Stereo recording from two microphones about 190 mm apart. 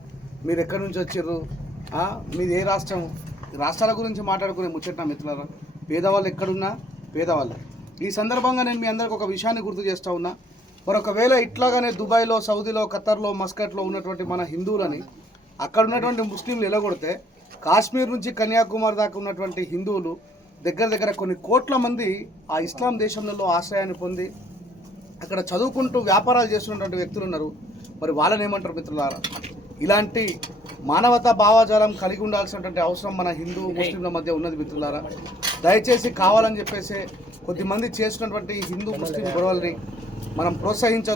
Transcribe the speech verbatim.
మీరు ఎక్కడి నుంచి వచ్చారు, మీది ఏ రాష్ట్రం? రాష్ట్రాల గురించి మాట్లాడుకునే ముచ్చట మిత్రులారా. పేదవాళ్ళు ఎక్కడున్నా పేదవాళ్ళే. ఈ సందర్భంగా నేను మీ అందరికి ఒక విషయాన్ని గుర్తు చేస్తూ ఉన్నా. మరి ఒకవేళ ఇట్లాగానే దుబాయ్లో, సౌదీలో, ఖతర్లో, మస్కట్లో ఉన్నటువంటి మన హిందువులని అక్కడ ఉన్నటువంటి ముస్లింలు ఎలగొడితే కాశ్మీర్ నుంచి కన్యాకుమారి దాకా ఉన్నటువంటి హిందువులు దగ్గర దగ్గర కొన్ని కోట్ల మంది ఆ ఇస్లాం దేశంలో ఆశ్రయాన్ని పొంది అక్కడ చదువుకుంటూ వ్యాపారాలు చేస్తున్నటువంటి వ్యక్తులు ఉన్నారు. మరి వాళ్ళని ఏమంటారు మిత్రులారా? ఇలాంటి మానవతా భావజాలం కలిగి ఉండాల్సినటువంటి అవసరం మన హిందూ ముస్లింల మధ్య ఉన్నది మిత్రులారా. దయచేసి కావాలని చెప్పేసి కొద్దిమంది చేసినటువంటి హిందూ ముస్లిం గొడవల్ని మనం ప్రోత్సహించ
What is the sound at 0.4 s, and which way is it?
A man's voice, 15° left (ahead or behind).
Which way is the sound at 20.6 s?
15° left (ahead or behind).